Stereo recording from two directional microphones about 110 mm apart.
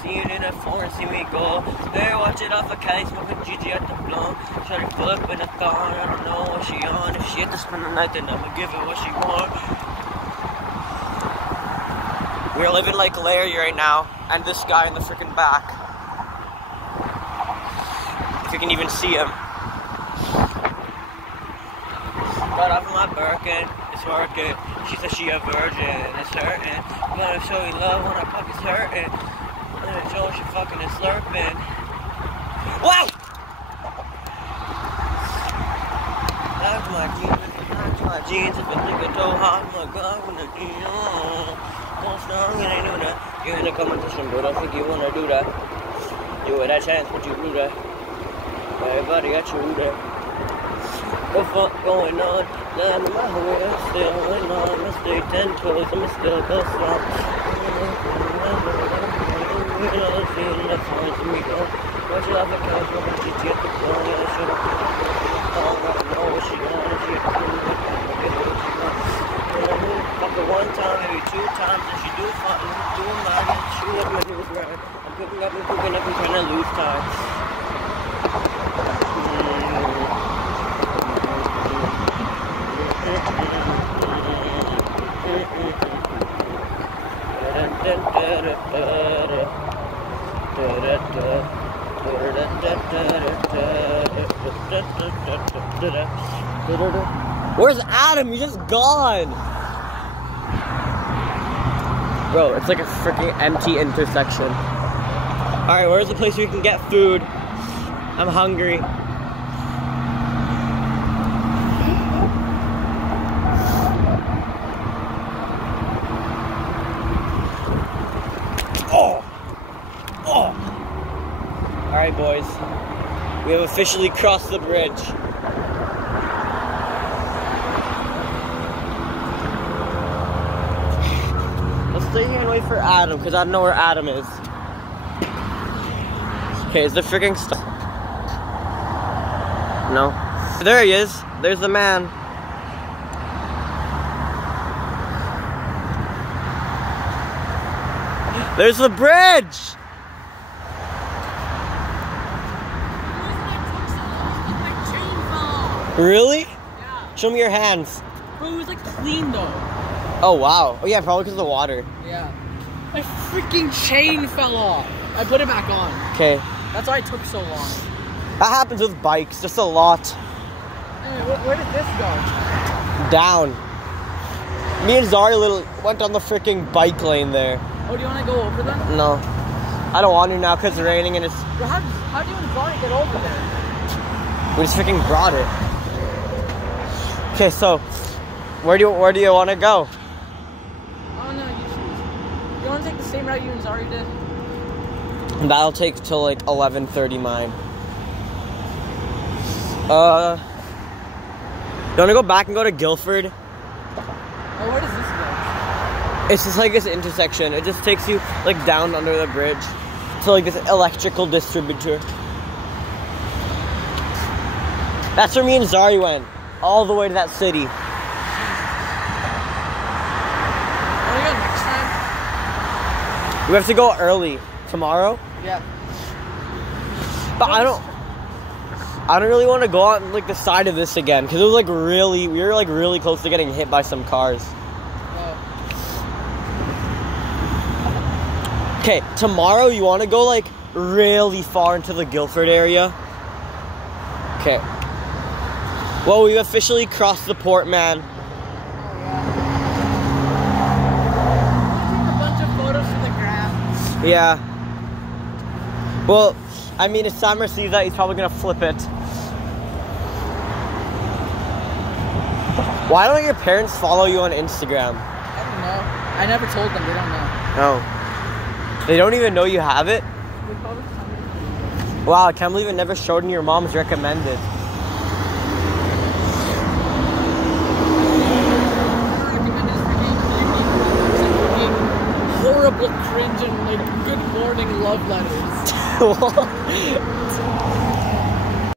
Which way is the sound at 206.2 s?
30° right (ahead or behind).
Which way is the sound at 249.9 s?
15° right (ahead or behind).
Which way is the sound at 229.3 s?
10° right (ahead or behind).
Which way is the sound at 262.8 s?
25° right (ahead or behind).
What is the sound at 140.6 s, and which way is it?
Speech, centre (ahead or behind).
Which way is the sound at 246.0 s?
50° right (ahead or behind).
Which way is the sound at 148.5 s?
Centre (ahead or behind).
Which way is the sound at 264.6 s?
45° right (ahead or behind).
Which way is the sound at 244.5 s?
50° right (ahead or behind).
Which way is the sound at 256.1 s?
40° right (ahead or behind).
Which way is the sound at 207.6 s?
20° right (ahead or behind).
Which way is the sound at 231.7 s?
30° right (ahead or behind).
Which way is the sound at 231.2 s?
45° right (ahead or behind).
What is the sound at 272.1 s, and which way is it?
Speech, 20° right (ahead or behind).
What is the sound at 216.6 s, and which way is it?
Speech, 20° right (ahead or behind).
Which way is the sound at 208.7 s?
35° right (ahead or behind).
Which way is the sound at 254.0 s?
35° right (ahead or behind).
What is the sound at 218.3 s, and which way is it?
Vehicle, 10° left (ahead or behind).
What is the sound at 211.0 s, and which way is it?
Speech, 45° right (ahead or behind).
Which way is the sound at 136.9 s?
5° left (ahead or behind).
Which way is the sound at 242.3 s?
50° right (ahead or behind).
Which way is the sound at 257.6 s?
15° right (ahead or behind).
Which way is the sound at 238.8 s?
45° right (ahead or behind).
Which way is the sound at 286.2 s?
40° right (ahead or behind).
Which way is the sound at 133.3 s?
40° right (ahead or behind).